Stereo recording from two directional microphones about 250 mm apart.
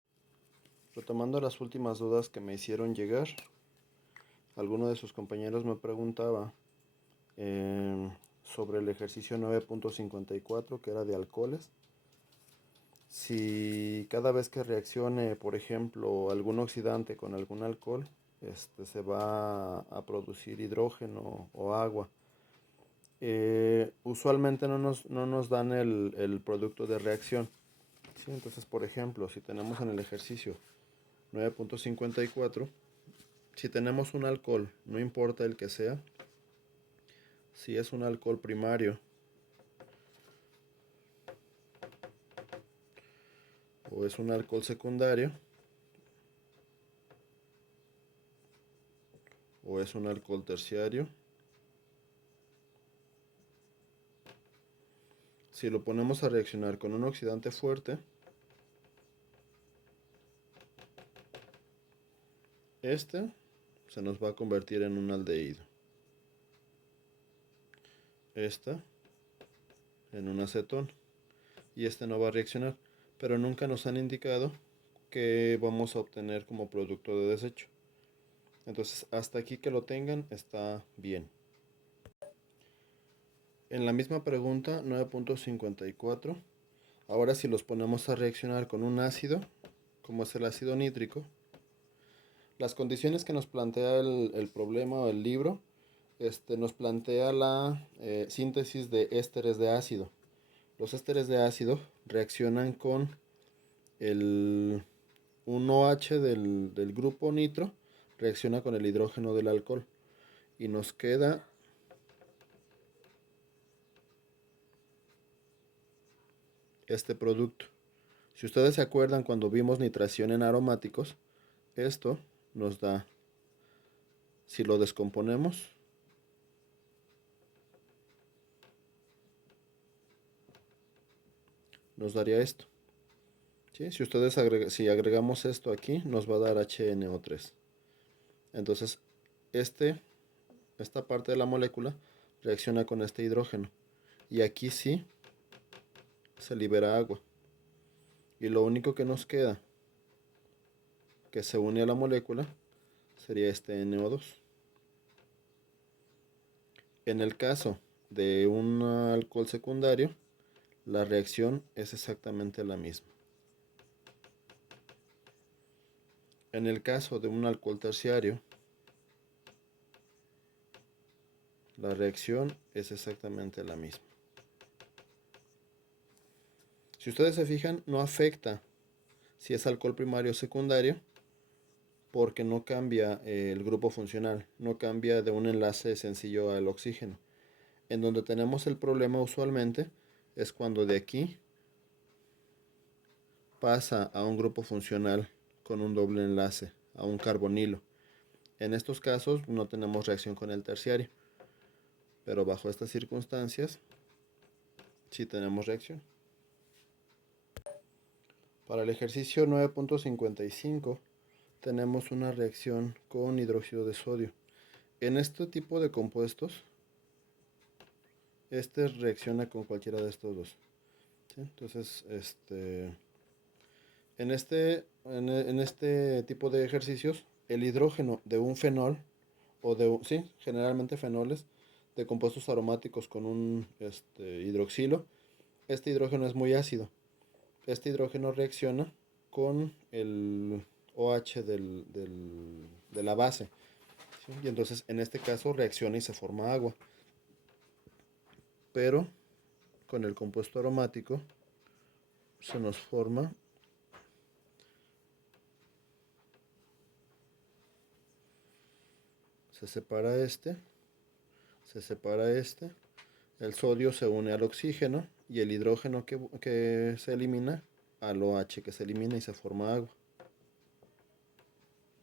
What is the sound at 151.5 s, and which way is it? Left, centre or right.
Speech, right.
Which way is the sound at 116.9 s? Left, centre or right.
Right.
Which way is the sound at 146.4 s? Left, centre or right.
Right.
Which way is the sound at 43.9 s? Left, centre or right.
Right.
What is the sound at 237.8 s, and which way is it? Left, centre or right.
Speech, right.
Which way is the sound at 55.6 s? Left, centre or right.
Right.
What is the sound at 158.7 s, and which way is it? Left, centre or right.
Speech, right.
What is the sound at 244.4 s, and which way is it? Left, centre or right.
Speech, right.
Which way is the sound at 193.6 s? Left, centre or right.
Right.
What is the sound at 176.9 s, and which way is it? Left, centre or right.
Speech, right.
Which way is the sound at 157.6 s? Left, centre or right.
Right.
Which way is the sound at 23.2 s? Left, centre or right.
Centre.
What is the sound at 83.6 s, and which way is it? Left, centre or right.
Speech, right.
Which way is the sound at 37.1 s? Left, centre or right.
Right.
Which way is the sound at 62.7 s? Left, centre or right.
Right.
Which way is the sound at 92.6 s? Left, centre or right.
Right.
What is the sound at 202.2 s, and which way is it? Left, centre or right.
Speech, right.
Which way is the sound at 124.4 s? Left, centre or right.
Right.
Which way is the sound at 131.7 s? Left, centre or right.
Right.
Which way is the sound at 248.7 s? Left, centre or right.
Right.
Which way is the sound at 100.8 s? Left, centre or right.
Right.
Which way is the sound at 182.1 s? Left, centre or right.
Right.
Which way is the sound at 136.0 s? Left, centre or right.
Right.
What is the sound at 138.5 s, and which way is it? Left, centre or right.
Speech, right.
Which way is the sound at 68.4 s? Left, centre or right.
Right.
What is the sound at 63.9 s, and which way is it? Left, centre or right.
Speech, right.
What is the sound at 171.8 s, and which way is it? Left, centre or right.
Speech, right.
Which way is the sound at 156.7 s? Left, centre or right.
Right.